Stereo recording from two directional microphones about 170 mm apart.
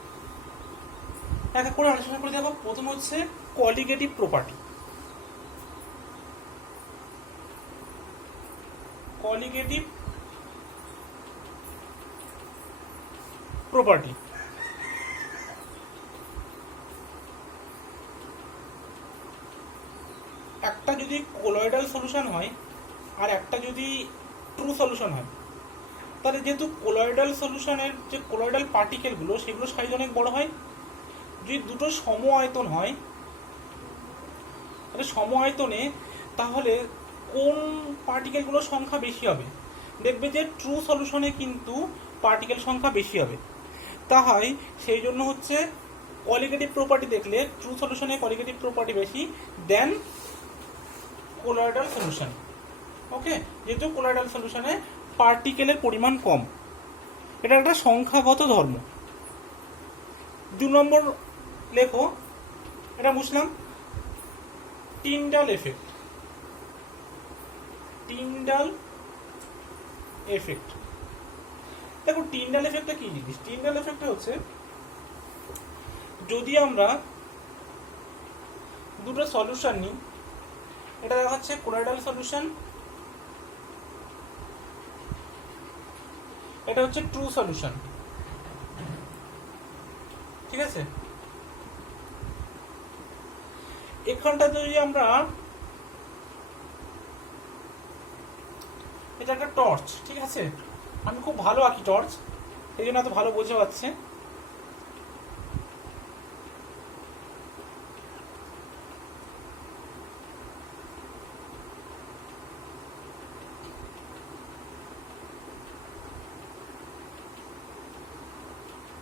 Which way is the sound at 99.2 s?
40° left (ahead or behind).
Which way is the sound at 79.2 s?
35° left (ahead or behind).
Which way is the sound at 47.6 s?
45° left (ahead or behind).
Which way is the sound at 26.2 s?
45° left (ahead or behind).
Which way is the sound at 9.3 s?
45° left (ahead or behind).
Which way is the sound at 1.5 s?
50° left (ahead or behind).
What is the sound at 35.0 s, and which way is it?
Speech, 45° left (ahead or behind).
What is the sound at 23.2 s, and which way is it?
A woman's voice, 45° left (ahead or behind).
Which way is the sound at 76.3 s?
50° left (ahead or behind).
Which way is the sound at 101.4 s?
40° left (ahead or behind).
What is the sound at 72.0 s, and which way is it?
A man's voice, 45° left (ahead or behind).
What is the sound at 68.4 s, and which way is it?
A woman's voice, 45° left (ahead or behind).